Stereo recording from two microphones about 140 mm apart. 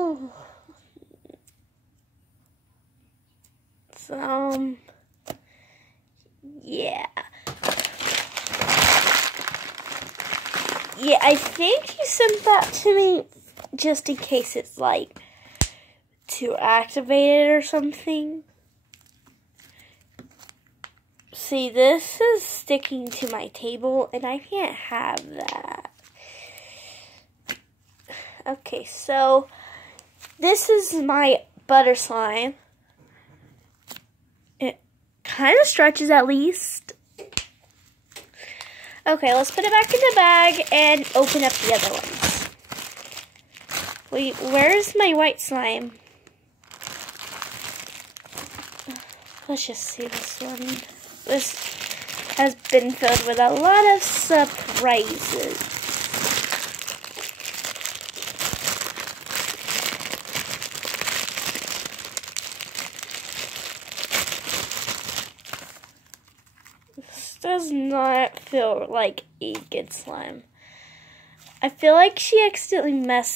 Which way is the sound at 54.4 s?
35° right (ahead or behind).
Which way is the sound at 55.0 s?
30° right (ahead or behind).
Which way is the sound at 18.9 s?
25° right (ahead or behind).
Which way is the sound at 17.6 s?
15° left (ahead or behind).